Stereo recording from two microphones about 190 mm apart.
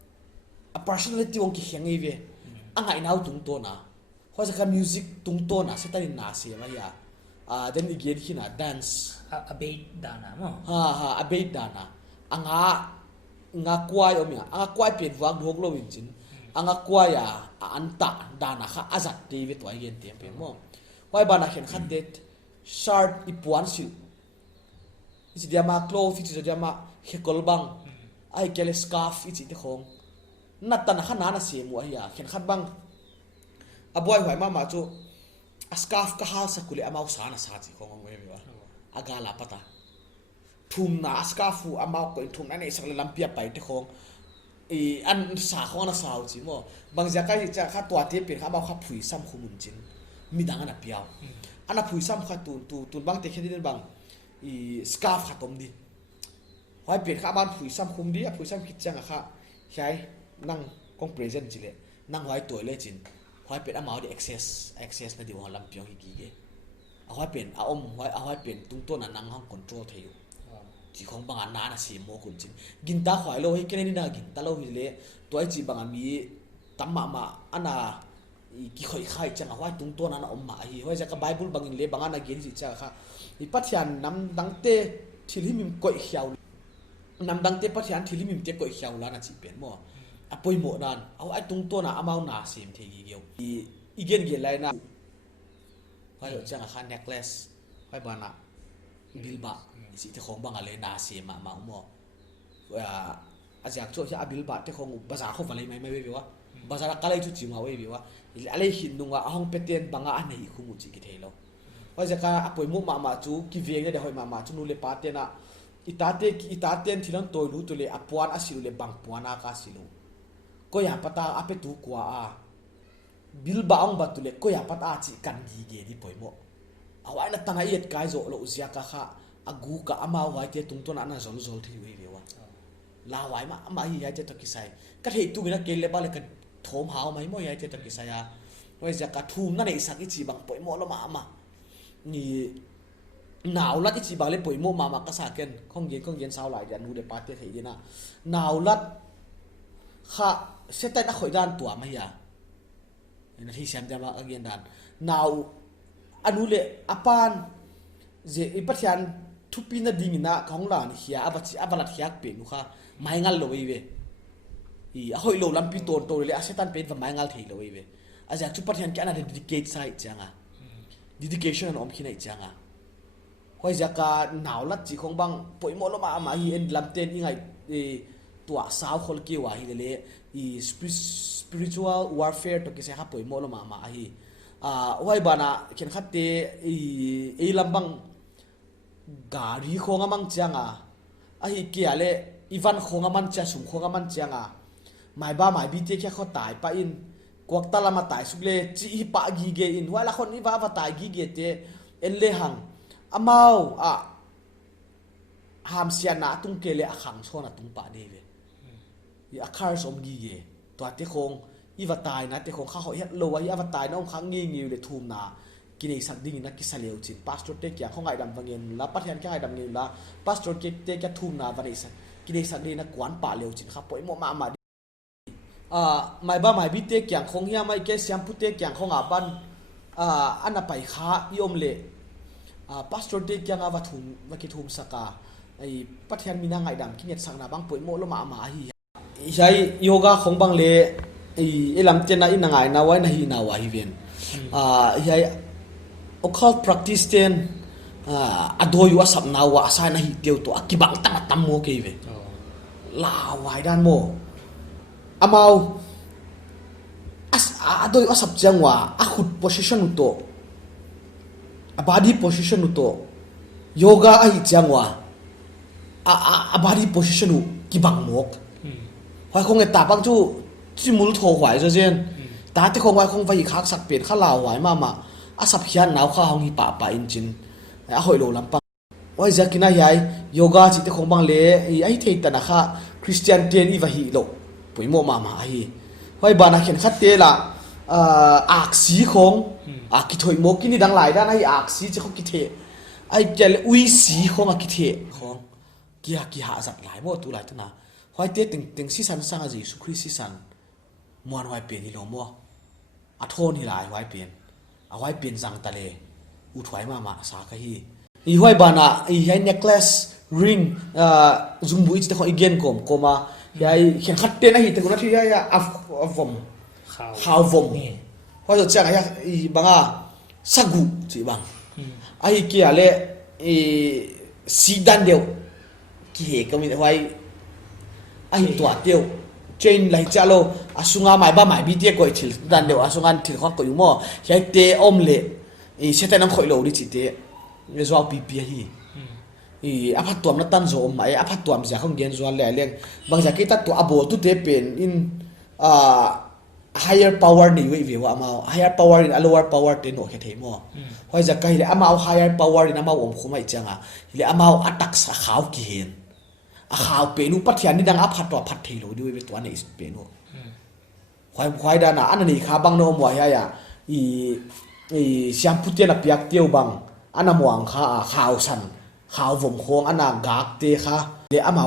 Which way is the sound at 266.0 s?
30° left (ahead or behind).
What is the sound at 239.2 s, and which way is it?
Speech, 35° left (ahead or behind).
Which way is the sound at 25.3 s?
30° left (ahead or behind).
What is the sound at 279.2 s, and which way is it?
A man's voice, 25° left (ahead or behind).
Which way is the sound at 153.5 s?
30° left (ahead or behind).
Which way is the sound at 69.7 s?
35° left (ahead or behind).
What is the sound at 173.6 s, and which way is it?
A man's voice, 25° left (ahead or behind).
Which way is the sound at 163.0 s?
30° left (ahead or behind).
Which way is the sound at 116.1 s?
30° left (ahead or behind).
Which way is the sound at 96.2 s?
30° left (ahead or behind).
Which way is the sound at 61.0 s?
35° left (ahead or behind).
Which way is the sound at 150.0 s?
25° left (ahead or behind).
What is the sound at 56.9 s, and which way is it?
Speech, 30° left (ahead or behind).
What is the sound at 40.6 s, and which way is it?
Speech, 35° left (ahead or behind).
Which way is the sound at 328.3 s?
35° left (ahead or behind).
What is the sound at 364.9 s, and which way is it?
Speech, 25° left (ahead or behind).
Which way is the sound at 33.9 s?
35° left (ahead or behind).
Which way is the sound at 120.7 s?
25° left (ahead or behind).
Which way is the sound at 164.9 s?
30° left (ahead or behind).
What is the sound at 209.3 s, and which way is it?
Speech, 25° left (ahead or behind).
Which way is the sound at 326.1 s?
40° left (ahead or behind).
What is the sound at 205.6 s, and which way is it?
A man's voice, 25° left (ahead or behind).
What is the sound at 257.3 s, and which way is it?
Speech, 25° left (ahead or behind).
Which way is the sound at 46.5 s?
40° left (ahead or behind).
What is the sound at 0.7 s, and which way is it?
A man's voice, 25° left (ahead or behind).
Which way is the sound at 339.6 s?
30° left (ahead or behind).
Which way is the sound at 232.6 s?
25° left (ahead or behind).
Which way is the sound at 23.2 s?
25° left (ahead or behind).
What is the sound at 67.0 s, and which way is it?
Speech, 35° left (ahead or behind).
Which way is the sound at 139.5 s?
30° left (ahead or behind).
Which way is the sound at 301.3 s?
25° left (ahead or behind).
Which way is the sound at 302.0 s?
25° left (ahead or behind).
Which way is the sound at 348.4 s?
35° left (ahead or behind).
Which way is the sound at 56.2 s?
35° left (ahead or behind).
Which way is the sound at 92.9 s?
30° left (ahead or behind).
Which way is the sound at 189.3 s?
25° left (ahead or behind).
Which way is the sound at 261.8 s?
25° left (ahead or behind).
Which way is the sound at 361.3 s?
35° left (ahead or behind).